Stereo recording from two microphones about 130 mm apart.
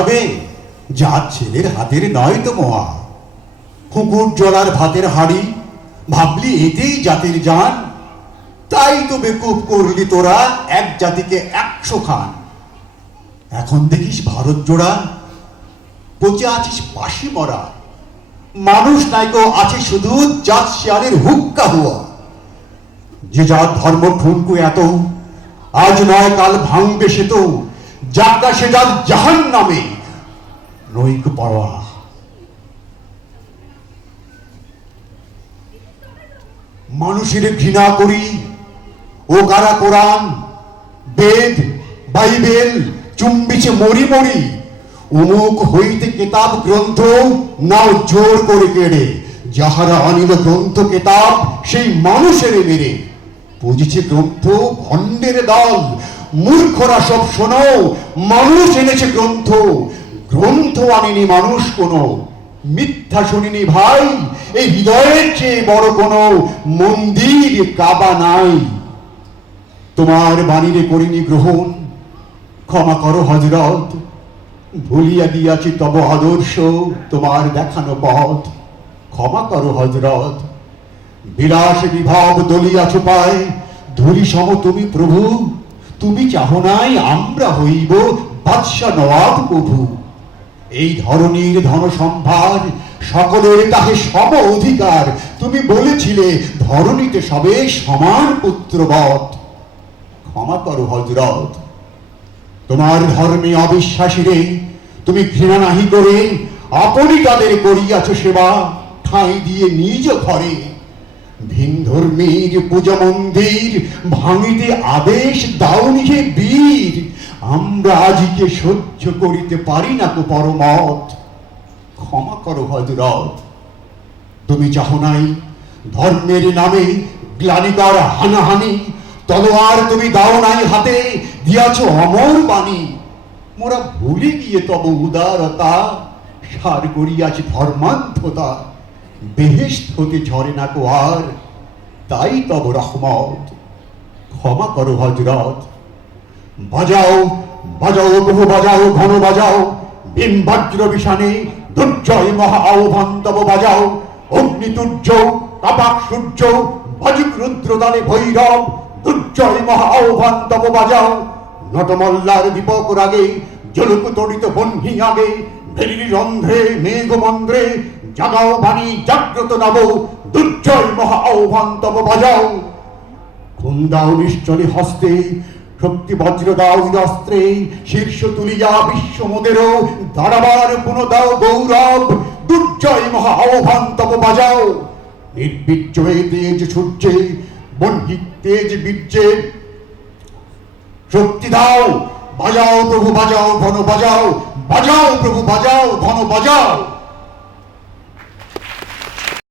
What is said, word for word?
যা ছেলের হাতের নয় তো মোয়া। কুকুর জলার ভাতের হাড়ি ভাবলি এতেই জাতির জান, তাই তো বেকুব করলি তোরা এক জাতিকে একশো খান। এখন দেখিস ভারত জোড়া পচে আছিস পাশি মরা, মানুষ নাইকো আছে শুধু জাত শিয়ারের হুক্কা হুয়া। যে যার ধর্ম ঠুনকু এত আজ নয় কাল ভাঙবে সে তো, যাত্রা সে যার জাহান নামে নৈক পড়া। মানুষের ঘৃণা করি ও কারা কোরআন বেদ বাইবেল চুম্বিছে মরি মরি, উমুক হইতে কেতাব গ্রন্থ নাও জোর করে কেড়ে, যাহারা আনিল গ্রন্থ কেতাব সেই মানুষের মেরে। বুঝেছে গ্রন্থ ভণ্ডের দল, মূর্খরা সব শোনো, মানুষ এনেছে গ্রন্থ, গ্রন্থ আনেনি মানুষ কোনো। মিথ্যা শুনিনি ভাই, এই হৃদয়ের চেয়ে বড় কোনো মন্দির কাবা নাই। তোমার বাণীরে করিনি গ্রহণ, ক্ষমা করো হযরত, ভুলিয়া গিয়াছি তব আদর্শ তোমার দেখানো পথ। ক্ষমা করো হযরত, বিলাস বিভব দলিয়া ছুপায়, ধুলি সম তুমি প্রভু, তুমি চাহ নাই আমরা হইব বাদশা নওয়াব প্রভু। এই ধরনীর ধন সম্ভার সকলের তাহে সম অধিকার, তুমি বলেছিলে ধরণীতে সবে সমান পুত্রবৎ। ক্ষমা করো হযরত, তোমার ধর্মে অবিশ্বাসীরে তুমি ঘৃণা নাহি করে আপনি তাদের করিয়াছ সেবা ঠাঁই দিয়ে নিজ ঘরে। ভিন ধর্মীর পূজা মন্দির ভাঙিতে আদেশ দাওনি হে বীর, আমরা আজকে সহ্য করিতে পারি না কো পরমত। ক্ষমা করো হযরত, তুমি চাহ নাই ধর্মের নামে গ্লানিকার হানাহানি, তলোয়ার তুমি দাও নাই হাতে দিয়াছ অমর বাণী। মোরা ভুলে গিয়ে তব উদারতা সার করিয়াছি ধর্মান্ধতা, বেহেশত হতে ঝরে না কো আর তাই তব রহমত। ক্ষমা করো হযরত, বাজাও বাজাও বহু বাজাও ঘন বাজাও, ভীম বজ্র বিষানে দুর্জয় মহা আহ্বান তব বাজাও। অগ্নি তুর্য কাপাক সূর্য বাজুক রুদ্রদানে ভৈরব, দুর্জয় মহা আহ্বান তব বাজাও। নটমল্লার দীপক রাগে জলুক তড়িত বহ্নি আগে, ভেরির রন্ধ্রে মেঘ মন্দ্রে জাগাও বাণী জাগ্রত নব, দুর্জয় মহা আহ্বান তব বাজাও। খুন দাও নিশ্চলে হস্তে শক্তি বজ্র দাও অস্ত্রে, শীর্ষ তুলিয়া বিশ্ব মোদেরও দাঁড়াবার পুন দাও গৌরব, দুর্জয় মহা আহ্বান তব বাজাও। নির্বীর্য তেজ সূর্যে বহ্নি তেজ বীর্যে শক্তি দাও, বাজাও প্রভু বাজাও ঘন বাজাও, বাজাও প্রভু বাজাও ঘন বাজাও।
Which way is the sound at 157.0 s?
25° right (ahead or behind).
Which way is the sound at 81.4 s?
20° right (ahead or behind).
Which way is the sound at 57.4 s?
40° right (ahead or behind).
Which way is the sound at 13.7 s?
25° right (ahead or behind).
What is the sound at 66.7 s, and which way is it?
A man's voice, 20° right (ahead or behind).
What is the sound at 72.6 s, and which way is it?
A man's voice, 20° right (ahead or behind).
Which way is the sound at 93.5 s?
20° right (ahead or behind).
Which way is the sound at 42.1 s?
25° right (ahead or behind).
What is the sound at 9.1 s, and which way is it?
Music, 25° right (ahead or behind).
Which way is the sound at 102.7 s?
20° right (ahead or behind).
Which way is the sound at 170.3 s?
20° right (ahead or behind).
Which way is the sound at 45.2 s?
20° right (ahead or behind).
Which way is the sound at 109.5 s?
20° right (ahead or behind).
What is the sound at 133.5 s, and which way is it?
A man's voice, 20° right (ahead or behind).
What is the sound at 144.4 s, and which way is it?
A man's voice, 20° right (ahead or behind).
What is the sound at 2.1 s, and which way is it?
Speech, centre (ahead or behind).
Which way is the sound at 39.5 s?
20° right (ahead or behind).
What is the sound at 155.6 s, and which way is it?
Music, 20° right (ahead or behind).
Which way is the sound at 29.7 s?
25° right (ahead or behind).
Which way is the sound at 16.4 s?
20° right (ahead or behind).